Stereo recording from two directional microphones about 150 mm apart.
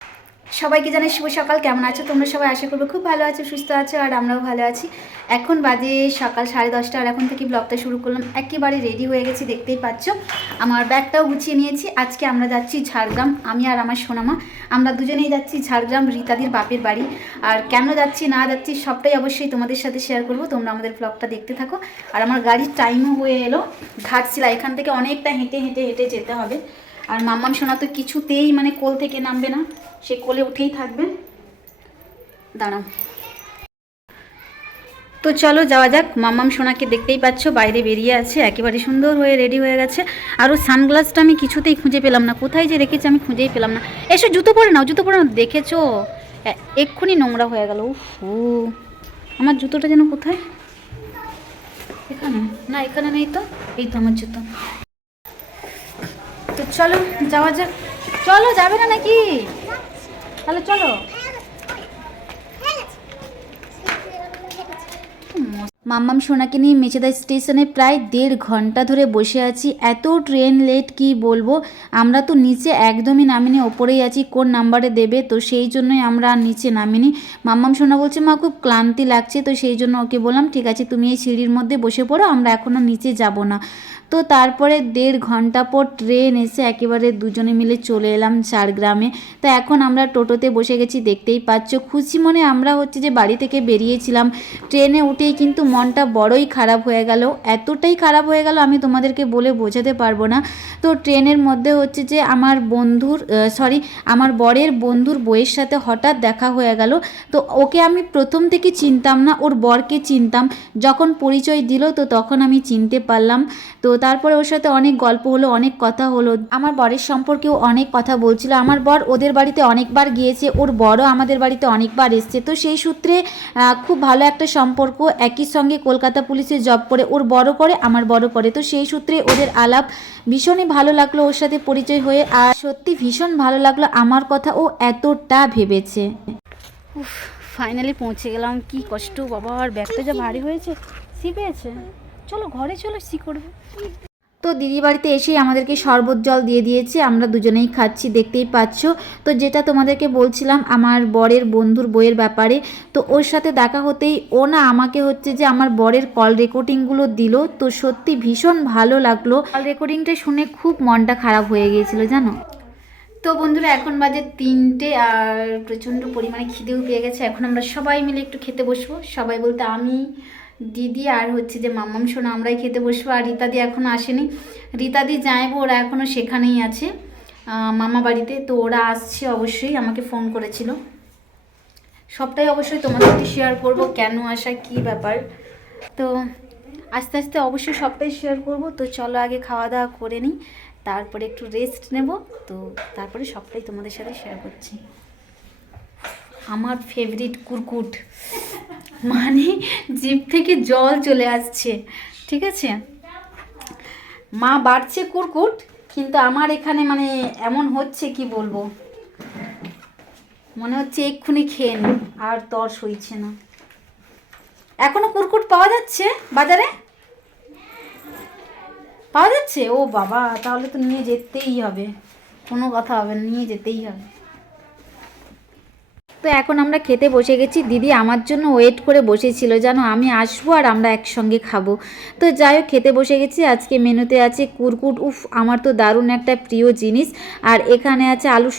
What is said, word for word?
সবাইকে জানাই শুভ সকাল। কেমন আছো তোমরা সবাই? আশা করবো খুব ভালো আছো, সুস্থ আছো, আর আমরাও ভালো আছি। এখন বাজে সকাল সাড়ে দশটা, আর এখন থেকে ব্লগটা শুরু করলাম। একেবারে রেডি হয়ে গেছি, দেখতেই পাচ্ছ। আমার ব্যাগটাও গুছিয়ে নিয়েছি। আজকে আমরা যাচ্ছি ঝাড়গ্রাম, আমি আর আমার সোনামা, আমরা দুজনেই যাচ্ছি ঝাড়গ্রাম, রীতাদির বাপের বাড়ি। আর কেন যাচ্ছি না যাচ্ছি সবটাই অবশ্যই তোমাদের সাথে শেয়ার করবো, তোমরা আমাদের ব্লগটা দেখতে থাকো। আর আমার গাড়ির টাইমও হয়ে এলো, ঘাটশিলা, এখান থেকে অনেকটা হেঁটে হেঁটে হেঁটে যেতে হবে। আর মাম্মাম সোনা তো কিছুতেই মানে কোল থেকে নামবে না, সে কোলে উঠেই থাকবে। দাঁড়াও, তো চলো যাওয়া যাক। মাম্মাম সোনাকে দেখতেই পাচ্ছ বাইরে বেরিয়ে আছে, একেবারে সুন্দর হয়ে রেডি হয়ে গেছে। আর ওর সানগ্লাসটা আমি কিছুতেই খুঁজে পেলাম না, কোথায় যে রেখেছি আমি খুঁজেই পেলাম না। এসো জুতো পরে নাও, জুতো পরে নাও। দেখেছো এক্ষুনি নোংরা হয়ে গেল। উফ, আমার জুতোটা যেন কোথায়, এখানে না, এখানে নেই তো, এই তো আমার জুতো। তো চলো যাওয়া যাক। চলো, যাবে না নাকি? তাহলে চলো। মাম্মাম সোনাকে নিয়ে মেচেদা স্টেশনে প্রায় দেড় ঘন্টা ধরে বসে আছি। এত ট্রেন লেট কি বলবো। আমরা তো নিচে একদমই নামিনি, ওপরেই আছি, কোন নাম্বারে দেবে, তো সেই জন্যই আমরা নিচে নামিনি। মাম্মাম সোনা বলছে মা খুব ক্লান্তি লাগছে, তো সেই জন্য ওকে বললাম ঠিক আছে তুমি এই সিঁড়ির মধ্যে বসে পড়ো, আমরা এখনও নিচে যাব না। তো তারপরে দেড় ঘন্টা পর ট্রেন এসে একেবারে দুজনে মিলে চলে এলাম ঝাড়গ্রামে। তো এখন আমরা টোটোতে বসে গেছি, দেখতেই পাচ্ছ। খুশি মনে আমরা হচ্ছে যে বাড়ি থেকে বেরিয়েছিলাম, ট্রেনে উঠেই কিন্তু মনটা বড়ই খারাপ হয়ে গেল, এতটাই খারাপ হয়ে গেল আমি তোমাদেরকে বলে বোঝাতে পারবো না। তো ট্রেনের মধ্যে হচ্ছে যে আমার বন্ধুর সরি আমার বরের বন্ধুর বইয়ের সাথে হঠাৎ দেখা হয়ে গেল। তো ওকে আমি প্রথম থেকে চিনতাম না, ওর বরকে চিনতাম, যখন পরিচয় দিল তো তখন আমি চিনতে পারলাম। তো তারপরে ওর সাথে অনেক গল্প হলো, অনেক কথা হলো, আমার বরের সম্পর্কেও অনেক কথা বলছিল। আমার বর ওদের বাড়িতে অনেকবার গিয়েছে, ওর বড়ও আমাদের বাড়িতে অনেকবার এসছে। তো সেই সূত্রে খুব ভালো একটা সম্পর্ক, একই সঙ্গে কলকাতা পুলিশে জব করে, ওর বড় করে আমার বড় করে। তো সেই সূত্রে ওদের আলাপ ভীষণই ভালো লাগলো ওর সাথে পরিচয় হয়ে, আর সত্যি ভীষণ ভালো লাগলো আমার কথা ও এতটা ভেবেছে। উফ, ফাইনালি পৌঁছে গেলাম। কি কষ্ট বাবা, আর ব্যাগটা যা ভারী হয়েছে, সি পেয়েছে। চলো ঘরে চলো, সি করবে। তো দিদি বাড়িতে এসেই আমাদেরকে শরবত জল দিয়ে দিয়েছে, আমরা দুজনেই খাচ্ছি, দেখতেই পাচ্ছ। তো যেটা তোমাদেরকে বলছিলাম আমার বরের বন্ধুর বইয়ের ব্যাপারে, তো ওর সাথে দেখা হতেই ও না আমাকে হচ্ছে যে আমার বরের কল রেকর্ডিংগুলো দিল। তো সত্যি ভীষণ ভালো লাগলো, কল রেকর্ডিংটা শুনে খুব মনটা খারাপ হয়ে গিয়েছিল জানো। তো বন্ধুরা এখন বাজে তিনটে, আর প্রচণ্ড পরিমাণে খিদেও পেয়ে গেছে। এখন আমরা সবাই মিলে একটু খেতে বসবো, সবাই বলতে আমি, দিদি আর হচ্ছে যে মাম্মাম সোনা, আমরাই খেতে বসবো। আর রীতাদি এখনও আসেনি, রীতাদি যাইবো, ওরা এখনও সেখানেই আছে মামা বাড়িতে। তো ওরা আসছে অবশ্যই, আমাকে ফোন করেছিল, সবটাই অবশ্যই তোমাদের সাথে শেয়ার করবো, কেন আসা কী ব্যাপার। তো আস্তে আস্তে অবশ্যই সবটাই শেয়ার করব। তো চলো আগে খাওয়া দাওয়া করে নিই, তারপরে একটু রেস্ট নেব, তো তারপরে সবটাই তোমাদের সাথে শেয়ার করছি। আমার ফেভারিট কুরকুট, মানে জিভ থেকে জল চলে আসছে, ঠিক আছে। মা বাড়ছে কুরকুট, কিন্তু আমার এখানে মানে এমন হচ্ছে কি বলবো, মনে হচ্ছে এক্ষুনি খেয়ে নি, আর তর সইছে না। এখনো কুরকুট পাওয়া যাচ্ছে বাজারে, পাওয়া যাচ্ছে? ও বাবা, তাহলে তো নিয়ে যেতেই হবে, কোনো কথা হবে না, নিয়ে যেতেই হবে। তো এখন আমরা খেতে বসে গেছি। দিদি আমার জন্য ওয়েট করে বসেছিল জানো, আমি আসবো আর আমরা একসঙ্গে খাবো। তো যাই হোক খেতে বসে গেছি। আজকে মেনুতে আছে কুরকুট, উফ আমার তো দারুণ একটা প্রিয় জিনিস। আর এখানে আছে আলু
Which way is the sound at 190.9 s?
10° left (ahead or behind).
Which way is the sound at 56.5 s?
15° left (ahead or behind).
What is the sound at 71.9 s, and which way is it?
A woman's voice, 20° right (ahead or behind).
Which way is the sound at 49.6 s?
35° left (ahead or behind).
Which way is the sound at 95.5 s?
15° right (ahead or behind).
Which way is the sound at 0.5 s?
10° left (ahead or behind).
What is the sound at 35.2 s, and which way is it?
A woman's voice, 10° left (ahead or behind).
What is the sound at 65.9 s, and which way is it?
A woman's voice, 20° right (ahead or behind).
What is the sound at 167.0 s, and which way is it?
A woman's voice, 5° left (ahead or behind).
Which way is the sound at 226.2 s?
5° right (ahead or behind).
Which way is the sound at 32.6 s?
10° left (ahead or behind).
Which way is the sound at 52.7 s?
Centre (ahead or behind).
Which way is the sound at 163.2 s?
10° left (ahead or behind).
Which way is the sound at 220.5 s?
10° right (ahead or behind).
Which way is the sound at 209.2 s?
25° left (ahead or behind).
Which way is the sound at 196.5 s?
10° left (ahead or behind).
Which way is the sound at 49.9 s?
15° left (ahead or behind).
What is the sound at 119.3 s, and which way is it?
A woman's voice, 20° right (ahead or behind).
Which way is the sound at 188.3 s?
5° right (ahead or behind).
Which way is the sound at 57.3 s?
5° left (ahead or behind).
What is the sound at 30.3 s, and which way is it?
Speech, 15° left (ahead or behind).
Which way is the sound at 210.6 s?
20° left (ahead or behind).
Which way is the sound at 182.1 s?
15° left (ahead or behind).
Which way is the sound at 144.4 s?
20° right (ahead or behind).